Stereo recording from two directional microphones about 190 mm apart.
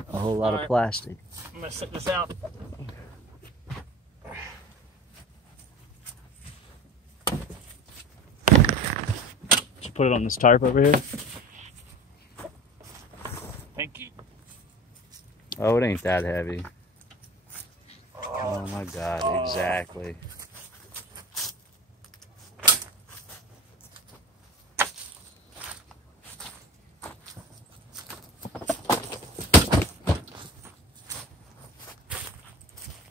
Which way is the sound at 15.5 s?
15° left (ahead or behind).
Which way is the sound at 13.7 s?
15° right (ahead or behind).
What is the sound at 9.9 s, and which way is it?
Speech, 40° left (ahead or behind).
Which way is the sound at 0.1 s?
15° right (ahead or behind).